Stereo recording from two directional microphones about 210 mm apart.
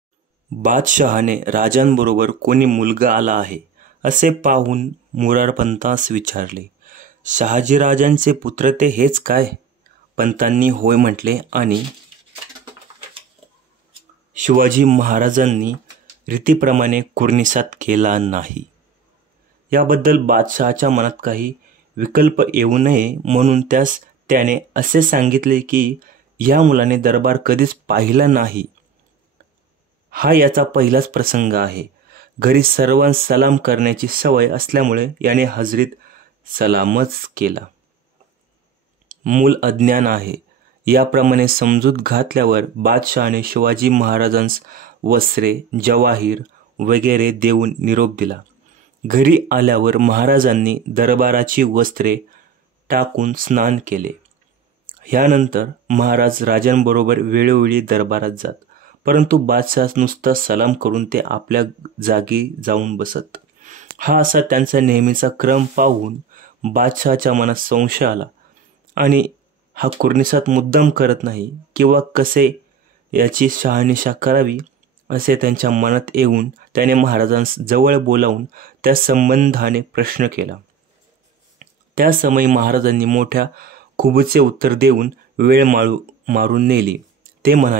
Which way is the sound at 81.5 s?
40° right (ahead or behind).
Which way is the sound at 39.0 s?
40° right (ahead or behind).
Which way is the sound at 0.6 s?
40° right (ahead or behind).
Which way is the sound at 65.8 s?
40° right (ahead or behind).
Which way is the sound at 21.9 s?
40° right (ahead or behind).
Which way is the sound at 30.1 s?
45° right (ahead or behind).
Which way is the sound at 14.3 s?
40° right (ahead or behind).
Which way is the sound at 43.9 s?
45° right (ahead or behind).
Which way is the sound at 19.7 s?
40° right (ahead or behind).